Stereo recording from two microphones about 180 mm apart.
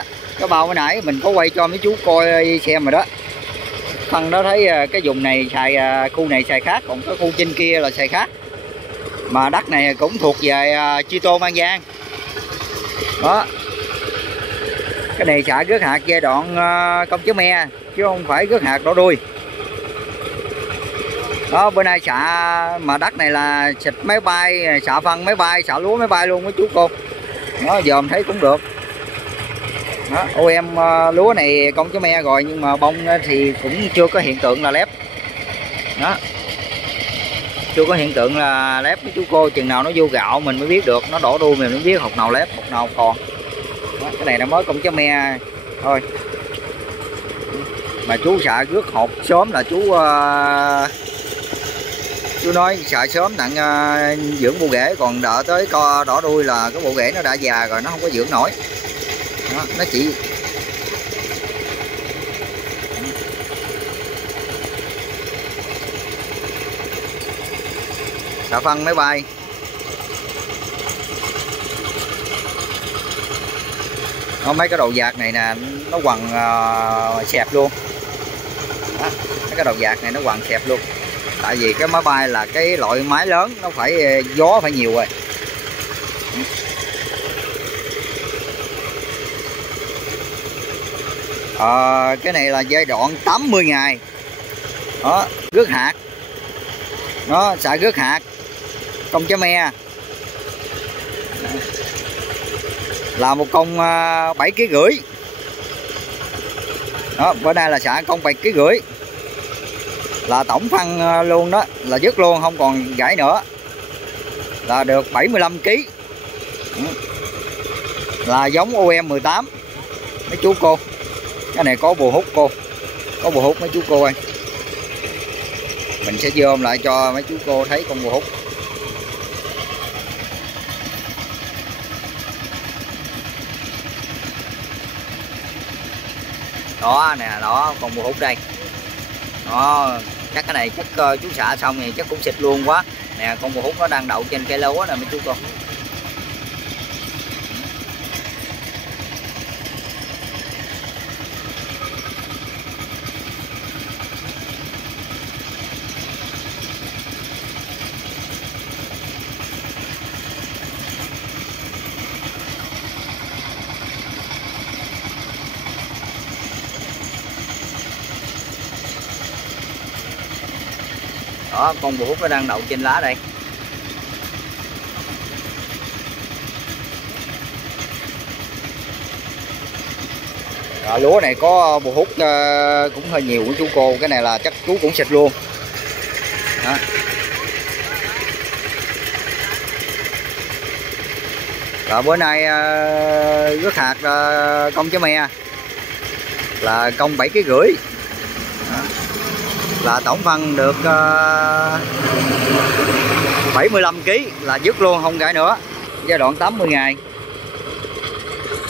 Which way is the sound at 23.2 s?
15° left (ahead or behind).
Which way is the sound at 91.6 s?
10° left (ahead or behind).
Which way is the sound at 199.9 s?
10° right (ahead or behind).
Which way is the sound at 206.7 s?
10° left (ahead or behind).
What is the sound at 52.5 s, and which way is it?
Speech, 15° right (ahead or behind).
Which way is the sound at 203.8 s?
5° left (ahead or behind).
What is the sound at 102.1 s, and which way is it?
Vehicle, 40° right (ahead or behind).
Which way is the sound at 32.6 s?
Centre (ahead or behind).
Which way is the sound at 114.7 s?
10° left (ahead or behind).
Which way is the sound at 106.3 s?
40° right (ahead or behind).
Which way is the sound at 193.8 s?
10° left (ahead or behind).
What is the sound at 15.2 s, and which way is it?
Speech, 15° left (ahead or behind).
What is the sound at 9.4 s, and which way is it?
Speech, 15° left (ahead or behind).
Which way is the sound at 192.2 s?
10° left (ahead or behind).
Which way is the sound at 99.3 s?
10° left (ahead or behind).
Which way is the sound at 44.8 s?
15° left (ahead or behind).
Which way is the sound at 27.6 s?
20° left (ahead or behind).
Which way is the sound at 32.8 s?
25° left (ahead or behind).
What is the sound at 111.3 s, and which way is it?
Speech, 15° right (ahead or behind).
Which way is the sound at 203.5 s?
5° right (ahead or behind).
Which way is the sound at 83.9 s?
25° left (ahead or behind).